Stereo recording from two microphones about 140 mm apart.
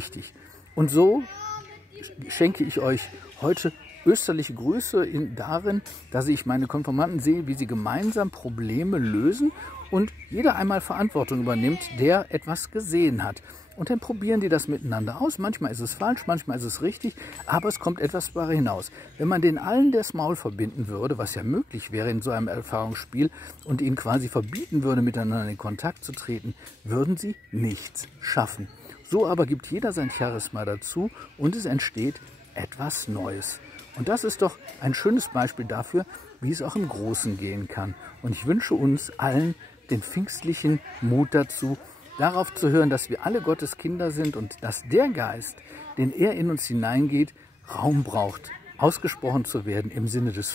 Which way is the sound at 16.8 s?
20° right (ahead or behind).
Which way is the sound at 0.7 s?
20° right (ahead or behind).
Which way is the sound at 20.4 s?
10° right (ahead or behind).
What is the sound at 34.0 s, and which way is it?
Speech, 20° right (ahead or behind).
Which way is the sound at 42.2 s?
20° right (ahead or behind).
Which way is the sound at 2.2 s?
20° right (ahead or behind).